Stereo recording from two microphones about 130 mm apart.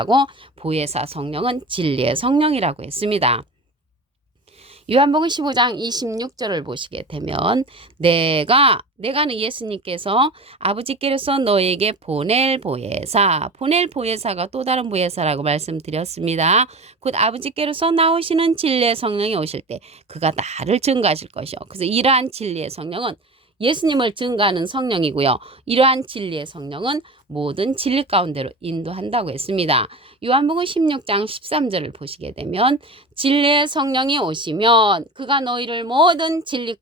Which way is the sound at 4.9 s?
40° right (ahead or behind).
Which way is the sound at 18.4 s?
45° right (ahead or behind).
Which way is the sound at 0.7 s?
55° right (ahead or behind).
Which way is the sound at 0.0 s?
40° right (ahead or behind).